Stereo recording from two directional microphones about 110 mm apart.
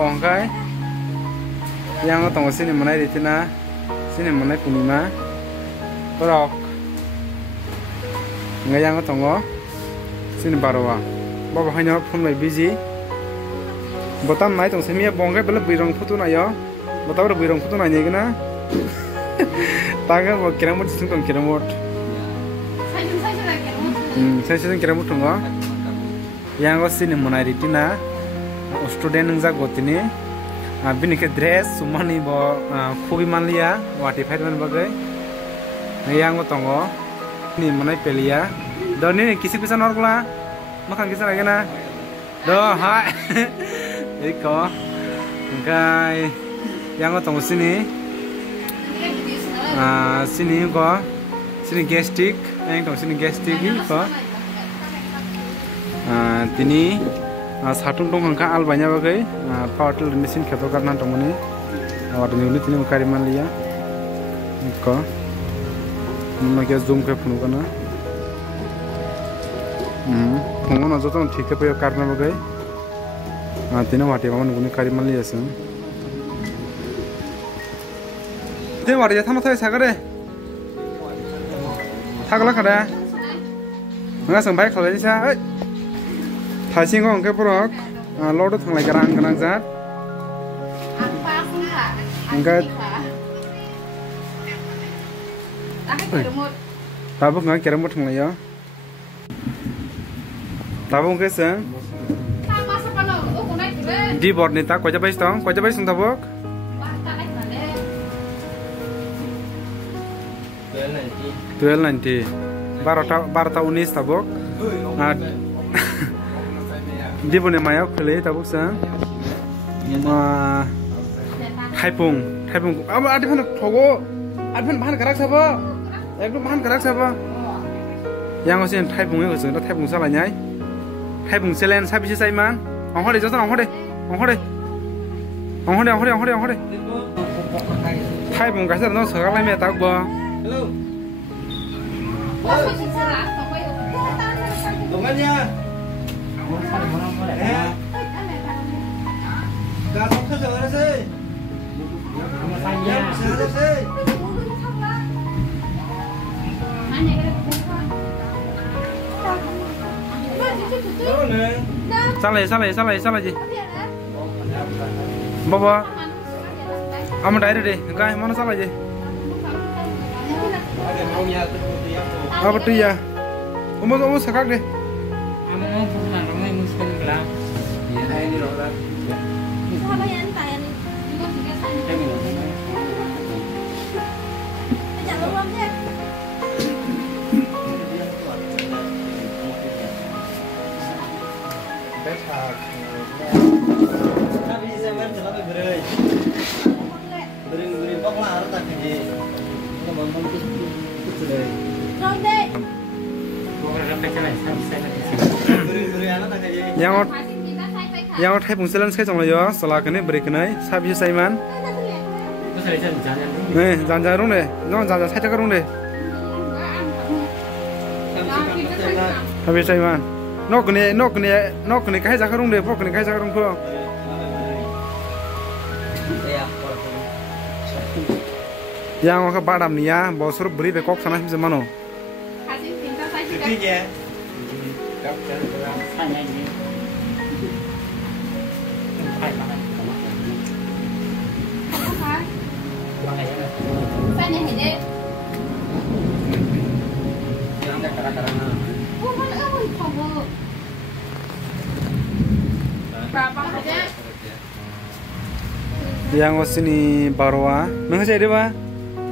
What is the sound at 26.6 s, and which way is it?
Speech, 10° right (ahead or behind).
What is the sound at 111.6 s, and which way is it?
Speech, 10° right (ahead or behind).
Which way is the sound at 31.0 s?
15° right (ahead or behind).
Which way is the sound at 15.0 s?
Centre (ahead or behind).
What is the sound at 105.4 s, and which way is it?
Speech, 35° right (ahead or behind).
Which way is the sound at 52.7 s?
20° right (ahead or behind).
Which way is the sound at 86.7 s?
5° left (ahead or behind).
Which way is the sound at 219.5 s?
5° left (ahead or behind).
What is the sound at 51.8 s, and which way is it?
Speech, 30° right (ahead or behind).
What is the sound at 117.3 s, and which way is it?
Speech, 20° right (ahead or behind).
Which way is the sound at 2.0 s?
20° right (ahead or behind).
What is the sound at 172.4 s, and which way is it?
Speech, 5° left (ahead or behind).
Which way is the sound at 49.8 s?
20° right (ahead or behind).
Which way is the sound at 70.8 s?
5° left (ahead or behind).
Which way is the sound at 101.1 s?
25° right (ahead or behind).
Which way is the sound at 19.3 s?
Centre (ahead or behind).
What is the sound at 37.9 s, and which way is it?
Speech, 10° left (ahead or behind).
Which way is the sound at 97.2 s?
15° left (ahead or behind).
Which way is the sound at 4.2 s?
10° right (ahead or behind).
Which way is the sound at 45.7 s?
5° right (ahead or behind).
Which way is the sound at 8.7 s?
10° right (ahead or behind).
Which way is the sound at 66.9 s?
5° left (ahead or behind).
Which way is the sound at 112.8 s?
Centre (ahead or behind).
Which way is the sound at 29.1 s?
20° right (ahead or behind).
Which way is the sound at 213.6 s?
5° left (ahead or behind).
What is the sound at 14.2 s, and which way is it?
Speech, 10° right (ahead or behind).